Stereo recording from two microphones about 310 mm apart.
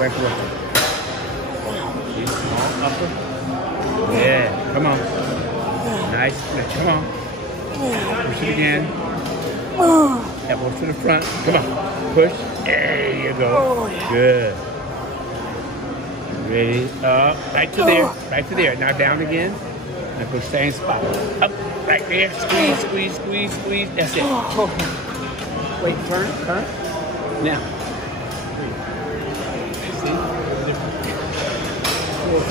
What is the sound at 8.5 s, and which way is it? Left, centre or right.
A man's voice, right.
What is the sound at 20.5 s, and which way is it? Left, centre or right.
Speech, right.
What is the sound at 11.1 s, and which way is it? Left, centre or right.
Speech, right.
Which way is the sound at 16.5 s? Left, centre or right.
Right.